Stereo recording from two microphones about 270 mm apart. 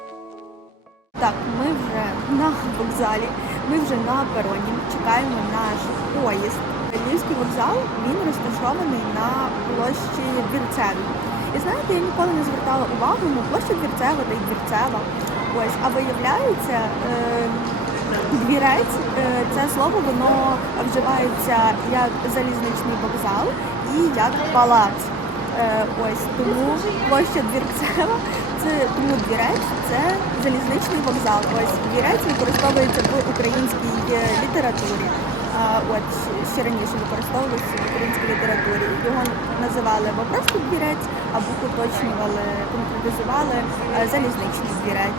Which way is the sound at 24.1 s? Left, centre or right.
Centre.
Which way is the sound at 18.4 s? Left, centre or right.
Centre.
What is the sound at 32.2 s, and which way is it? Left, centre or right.
Speech, right.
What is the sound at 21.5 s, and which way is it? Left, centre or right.
Speech, centre.